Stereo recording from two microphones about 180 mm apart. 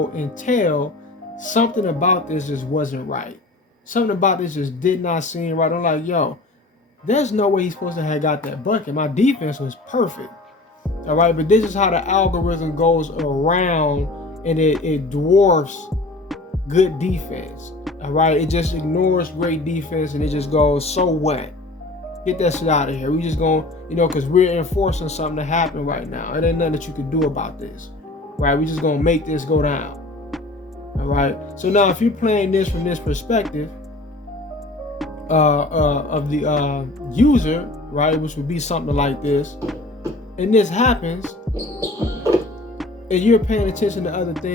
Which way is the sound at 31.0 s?
45° left (ahead or behind).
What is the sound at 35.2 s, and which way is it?
Speech, 40° left (ahead or behind).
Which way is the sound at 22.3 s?
40° left (ahead or behind).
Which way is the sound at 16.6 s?
40° left (ahead or behind).